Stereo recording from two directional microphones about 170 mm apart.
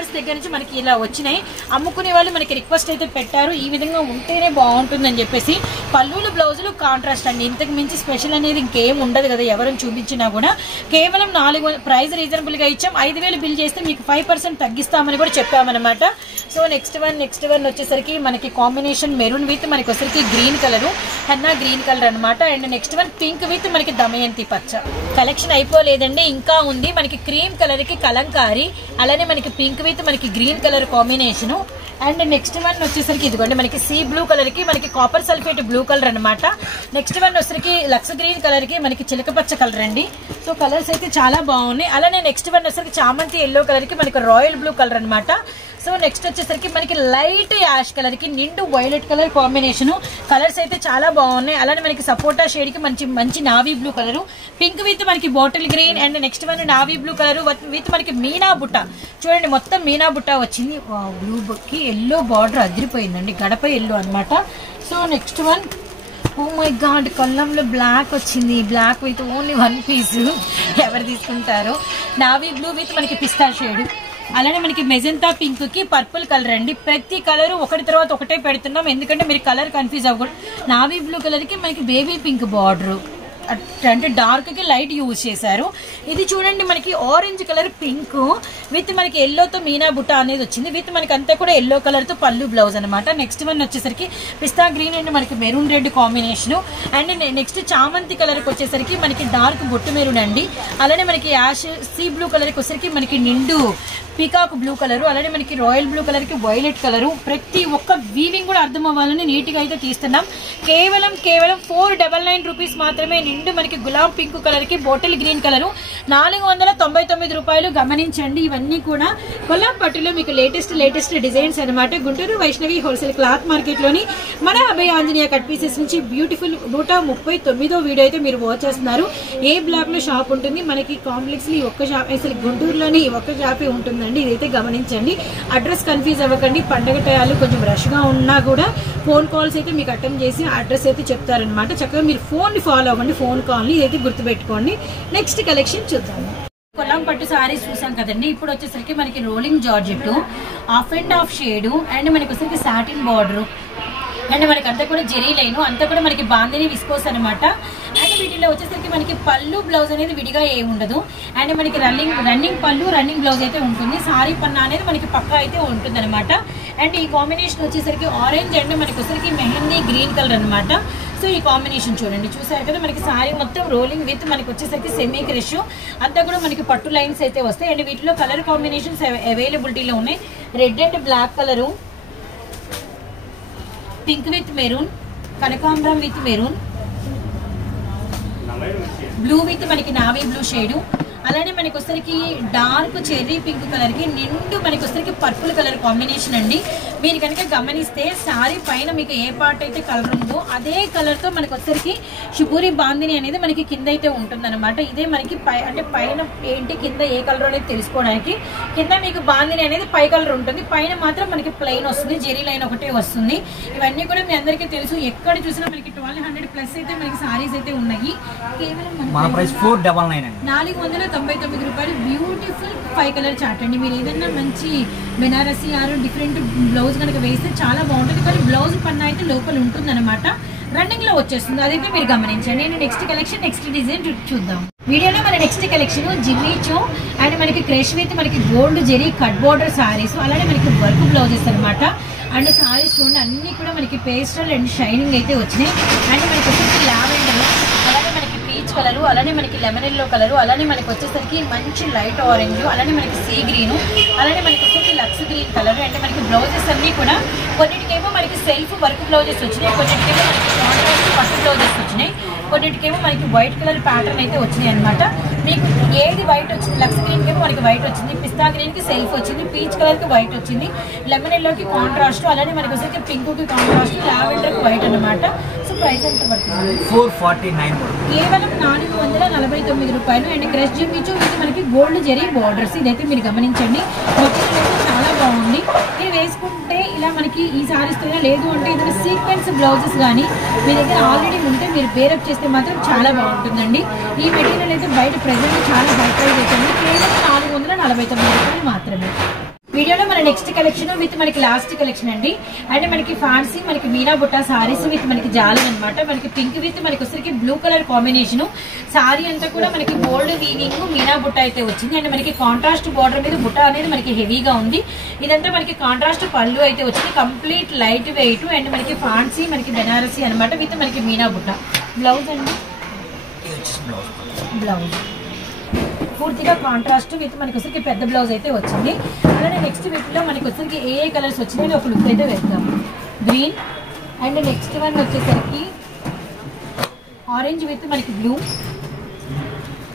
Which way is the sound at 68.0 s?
20° left (ahead or behind).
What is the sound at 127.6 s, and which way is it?
A woman's voice, 20° left (ahead or behind).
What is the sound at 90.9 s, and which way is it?
A woman's voice, 25° left (ahead or behind).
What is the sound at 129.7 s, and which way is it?
A woman's voice, 20° left (ahead or behind).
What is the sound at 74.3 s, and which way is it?
A woman's voice, 30° left (ahead or behind).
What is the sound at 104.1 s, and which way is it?
A woman's voice, 25° left (ahead or behind).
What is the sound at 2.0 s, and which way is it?
A woman's voice, 30° left (ahead or behind).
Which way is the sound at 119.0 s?
25° left (ahead or behind).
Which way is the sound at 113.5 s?
25° left (ahead or behind).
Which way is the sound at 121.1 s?
20° left (ahead or behind).